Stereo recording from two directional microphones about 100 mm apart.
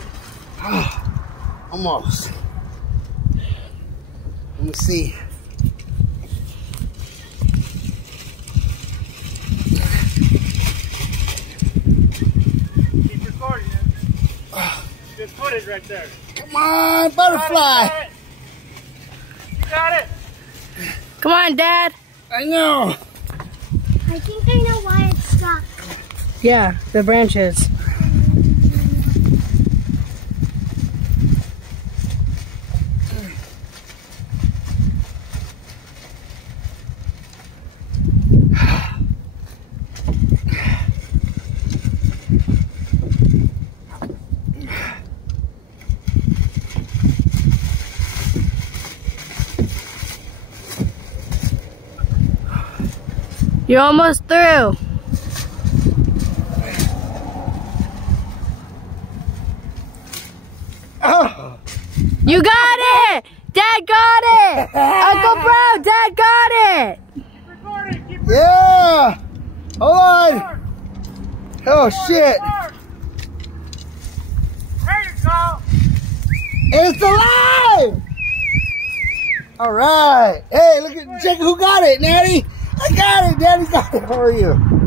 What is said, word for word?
Oh, almost. Let me see. Keep recording it. Oh. Good footage right there. Come on, butterfly. You got it. You got it. Come on, Dad. I know. I think I know why it's stuck. Yeah, the branches. You're almost through. Oh. You got it! Dad got it! Uncle Bro, Dad got it! Keep recording, keep recording. Yeah! Hold on! Oh shit! There you go! It's alive! Alright! Hey, look at check who got it, Natty! I got it! Daddy got it for you!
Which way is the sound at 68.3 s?
90° left.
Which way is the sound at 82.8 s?
15° left (ahead or behind).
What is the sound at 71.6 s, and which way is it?
Speech, 65° left (ahead or behind).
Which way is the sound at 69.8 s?
65° left (ahead or behind).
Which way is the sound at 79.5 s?
75° left (ahead or behind).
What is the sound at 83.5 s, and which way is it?
Speech, 30° left (ahead or behind).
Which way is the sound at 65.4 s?
30° right (ahead or behind).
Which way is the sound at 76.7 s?
75° left (ahead or behind).